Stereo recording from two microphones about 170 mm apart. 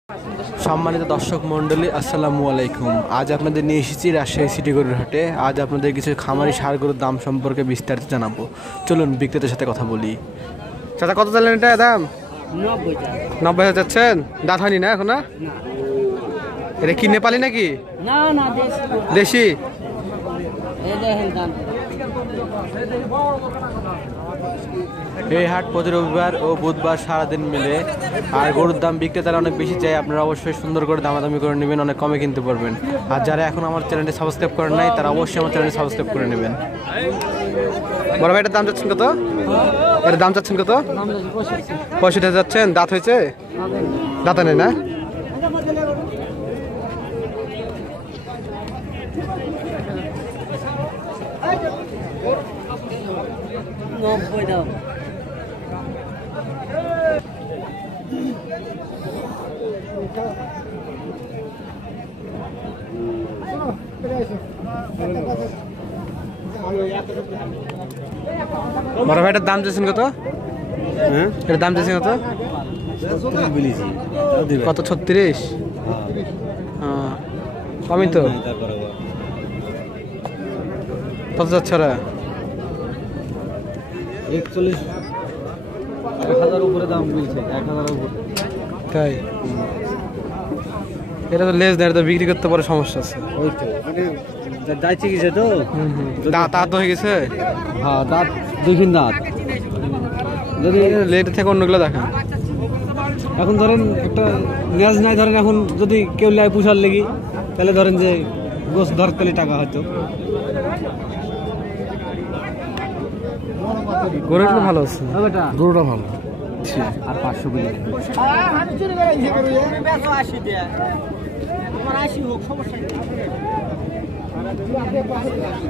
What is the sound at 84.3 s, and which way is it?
Speech, 40° left (ahead or behind).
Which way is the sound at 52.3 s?
50° left (ahead or behind).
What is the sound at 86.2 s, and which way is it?
A man's voice, 30° left (ahead or behind).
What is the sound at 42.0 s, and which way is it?
A man's voice, 5° left (ahead or behind).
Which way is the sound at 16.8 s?
Centre (ahead or behind).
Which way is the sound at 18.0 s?
45° right (ahead or behind).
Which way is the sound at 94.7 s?
55° left (ahead or behind).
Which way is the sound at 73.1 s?
35° left (ahead or behind).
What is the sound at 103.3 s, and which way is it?
Speech, 40° left (ahead or behind).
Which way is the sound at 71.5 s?
5° right (ahead or behind).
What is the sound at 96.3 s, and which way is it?
A man's voice, centre (ahead or behind).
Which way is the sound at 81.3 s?
Centre (ahead or behind).